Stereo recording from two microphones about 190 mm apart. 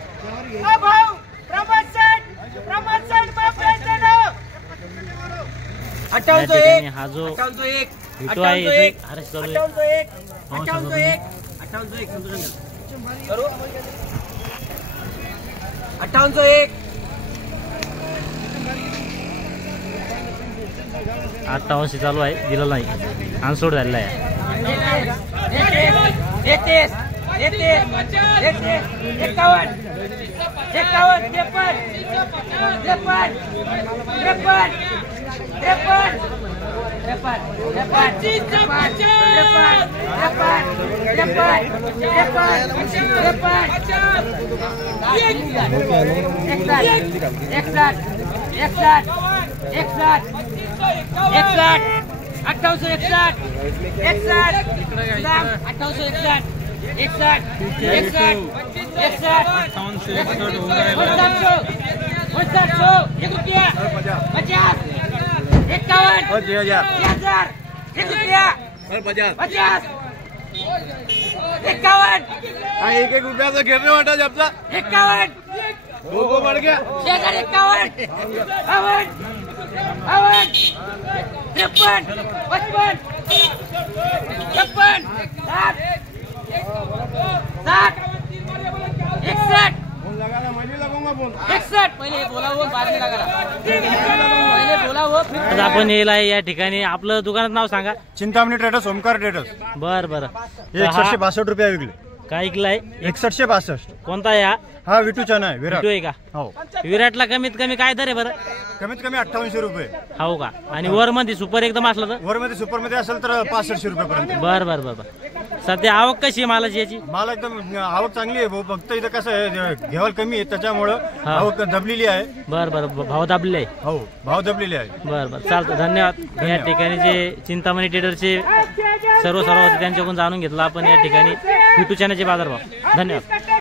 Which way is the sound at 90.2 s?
45° left (ahead or behind).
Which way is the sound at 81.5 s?
10° left (ahead or behind).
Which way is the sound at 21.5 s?
5° left (ahead or behind).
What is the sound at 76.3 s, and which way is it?
A man's voice, 60° left (ahead or behind).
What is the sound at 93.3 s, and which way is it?
Speech, 35° left (ahead or behind).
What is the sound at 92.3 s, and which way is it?
Speech, 5° left (ahead or behind).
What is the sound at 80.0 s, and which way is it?
A man's voice, 10° left (ahead or behind).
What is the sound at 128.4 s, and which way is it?
Speech, 40° left (ahead or behind).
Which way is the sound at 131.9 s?
Centre (ahead or behind).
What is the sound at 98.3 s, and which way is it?
Speech, 10° right (ahead or behind).